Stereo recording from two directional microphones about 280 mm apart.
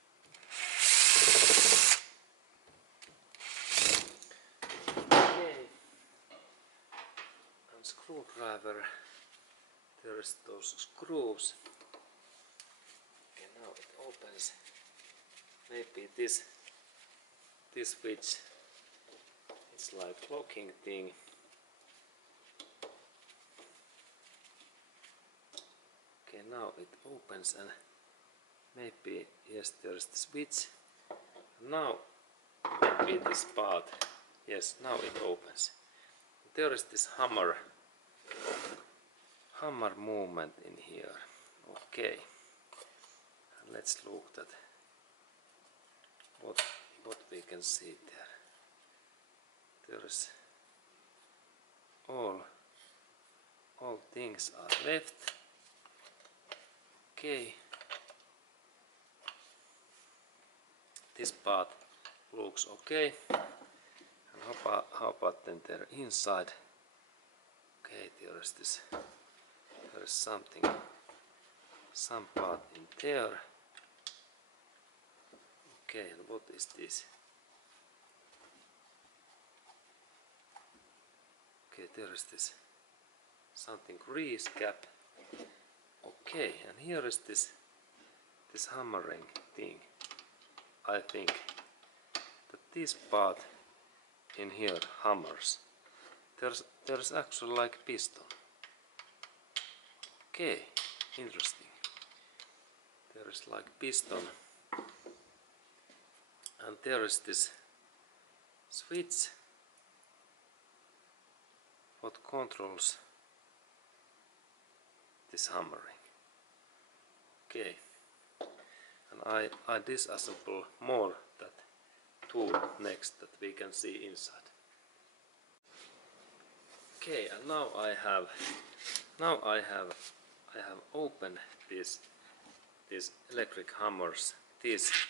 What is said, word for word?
Screwdriver, there's those screws. Okay, now it opens. Maybe this this switch is like locking thing. Okay, now it opens and maybe yes, there's the switch. Now maybe this part. Yes, now it opens. There is this hammer hammer movement in here. Okay, let's look at what what we can see there. There's all all things are left. Okay, this part looks okay. And how about, how about then there inside? Okay, there is this. There is something, some part in there. Okay, what is this? Okay, there is this something grease cap. Okay, and here is this this hammering thing. I think that this part in here hammers. There's there's actually like piston. Okay, interesting. There is like piston, and there is this switch what controls this hammering. Okay, and I, I disassemble more that tool next that we can see inside. Okay, and now I have now I have I have opened this these electric hammers, these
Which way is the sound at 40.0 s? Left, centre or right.
Left.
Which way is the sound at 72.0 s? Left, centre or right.
Centre.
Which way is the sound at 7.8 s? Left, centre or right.
Centre.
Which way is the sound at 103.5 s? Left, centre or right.
Centre.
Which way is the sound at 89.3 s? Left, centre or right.
Centre.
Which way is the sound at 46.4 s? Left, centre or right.
Left.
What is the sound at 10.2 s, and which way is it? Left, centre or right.
Speech, centre.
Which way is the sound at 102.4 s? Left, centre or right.
Centre.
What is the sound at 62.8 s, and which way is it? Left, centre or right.
Speech, centre.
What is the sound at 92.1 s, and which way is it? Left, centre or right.
Tick-tock, centre.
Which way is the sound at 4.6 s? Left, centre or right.
Centre.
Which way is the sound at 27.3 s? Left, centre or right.
Centre.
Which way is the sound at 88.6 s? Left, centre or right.
Centre.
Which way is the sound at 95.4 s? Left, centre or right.
Centre.